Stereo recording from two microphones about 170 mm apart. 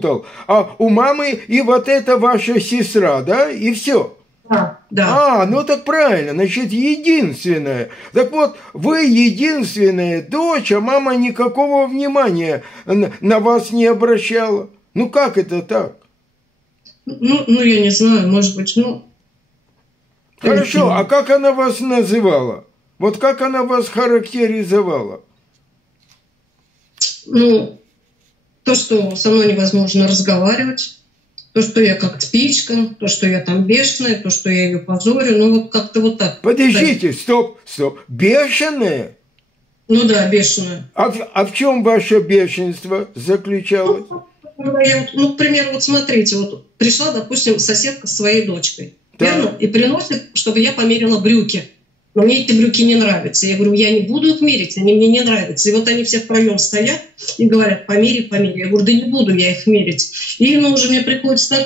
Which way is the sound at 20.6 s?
Centre (ahead or behind).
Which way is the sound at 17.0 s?
20° right (ahead or behind).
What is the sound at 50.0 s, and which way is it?
Speech, 20° right (ahead or behind).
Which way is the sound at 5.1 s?
Centre (ahead or behind).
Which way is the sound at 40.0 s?
15° right (ahead or behind).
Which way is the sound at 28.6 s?
15° right (ahead or behind).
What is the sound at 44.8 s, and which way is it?
Speech, 15° right (ahead or behind).